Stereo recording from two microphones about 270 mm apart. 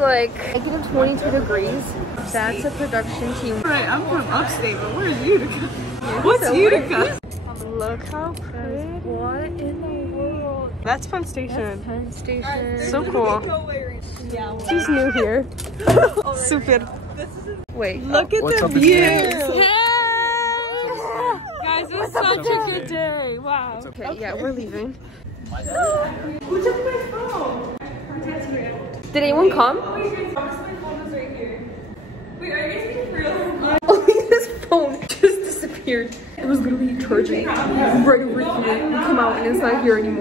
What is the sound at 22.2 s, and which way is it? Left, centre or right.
Speech, centre.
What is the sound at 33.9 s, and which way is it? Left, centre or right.
Chuckle, centre.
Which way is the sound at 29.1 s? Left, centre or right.
Centre.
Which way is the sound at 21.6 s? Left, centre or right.
Left.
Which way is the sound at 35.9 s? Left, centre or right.
Centre.